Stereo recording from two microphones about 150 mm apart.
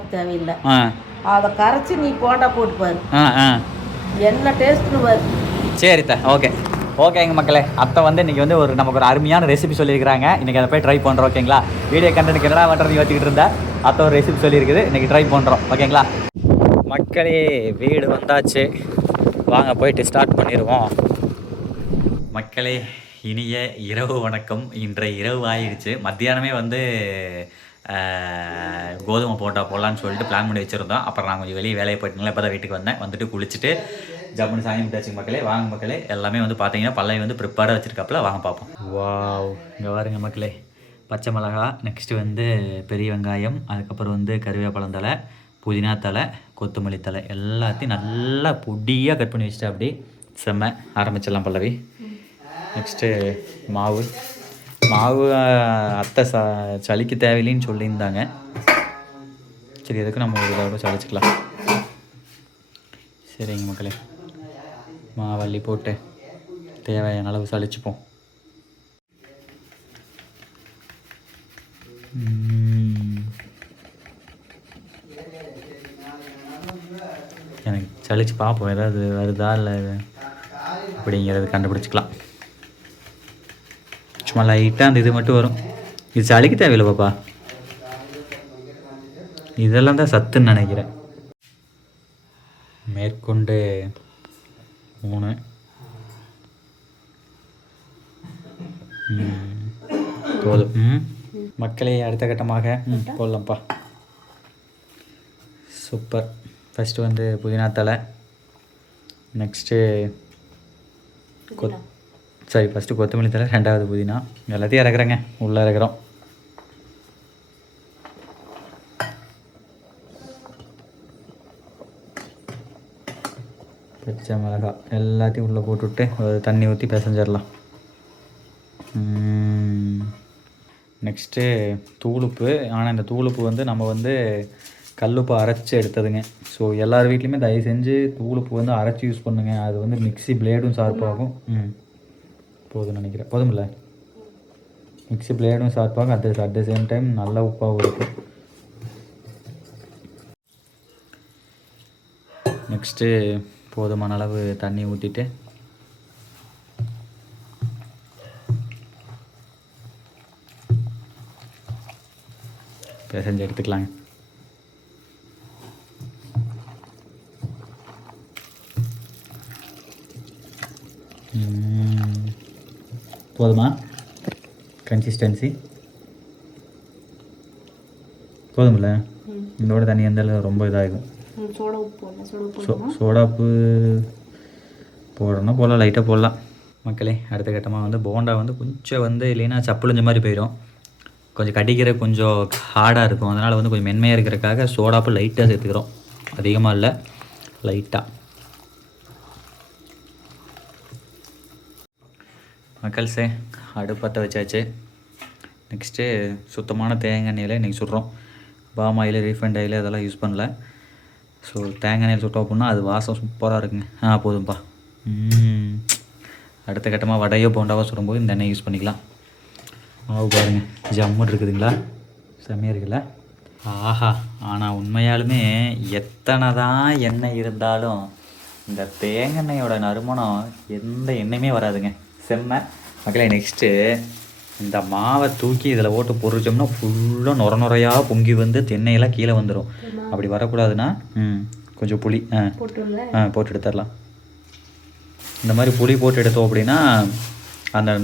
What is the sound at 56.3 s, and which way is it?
Speech, 20° left (ahead or behind).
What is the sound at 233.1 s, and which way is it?
Speech, 70° left (ahead or behind).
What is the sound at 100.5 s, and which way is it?
Speech, centre (ahead or behind).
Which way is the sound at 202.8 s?
Centre (ahead or behind).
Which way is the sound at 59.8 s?
5° left (ahead or behind).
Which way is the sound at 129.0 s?
5° left (ahead or behind).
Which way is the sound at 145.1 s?
5° right (ahead or behind).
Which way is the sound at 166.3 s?
5° right (ahead or behind).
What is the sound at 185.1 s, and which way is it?
Speech, centre (ahead or behind).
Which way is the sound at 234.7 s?
Centre (ahead or behind).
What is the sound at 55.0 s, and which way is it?
Speech, centre (ahead or behind).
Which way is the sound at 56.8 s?
5° left (ahead or behind).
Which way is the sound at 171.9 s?
25° right (ahead or behind).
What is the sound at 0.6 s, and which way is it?
Speech, centre (ahead or behind).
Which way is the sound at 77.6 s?
Centre (ahead or behind).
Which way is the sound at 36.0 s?
Centre (ahead or behind).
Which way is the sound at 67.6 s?
5° left (ahead or behind).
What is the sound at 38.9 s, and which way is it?
Speech, 15° left (ahead or behind).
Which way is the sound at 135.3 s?
5° right (ahead or behind).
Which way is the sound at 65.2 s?
5° left (ahead or behind).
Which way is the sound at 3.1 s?
5° left (ahead or behind).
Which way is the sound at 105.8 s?
Centre (ahead or behind).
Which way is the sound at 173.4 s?
Centre (ahead or behind).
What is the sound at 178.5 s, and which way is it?
A man's voice, centre (ahead or behind).